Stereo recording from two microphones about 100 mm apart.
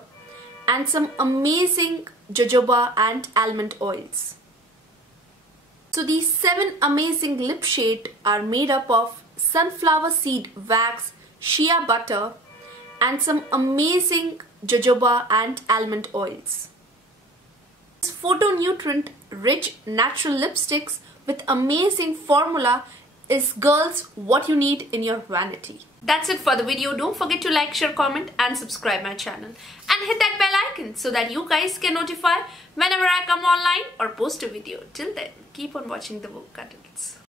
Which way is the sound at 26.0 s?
Centre (ahead or behind).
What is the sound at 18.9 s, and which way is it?
Speech, 35° right (ahead or behind).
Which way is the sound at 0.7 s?
40° right (ahead or behind).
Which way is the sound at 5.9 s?
35° right (ahead or behind).